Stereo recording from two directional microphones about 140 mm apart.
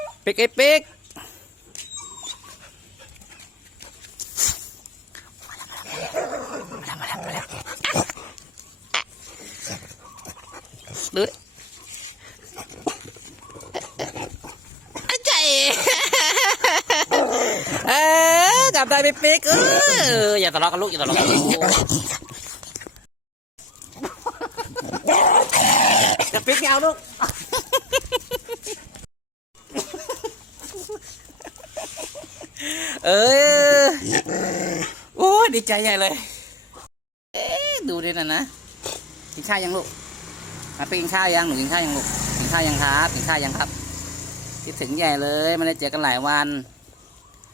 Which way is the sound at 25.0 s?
60° left (ahead or behind).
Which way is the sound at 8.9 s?
5° left (ahead or behind).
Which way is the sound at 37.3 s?
35° right (ahead or behind).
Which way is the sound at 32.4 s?
10° right (ahead or behind).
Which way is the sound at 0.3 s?
Centre (ahead or behind).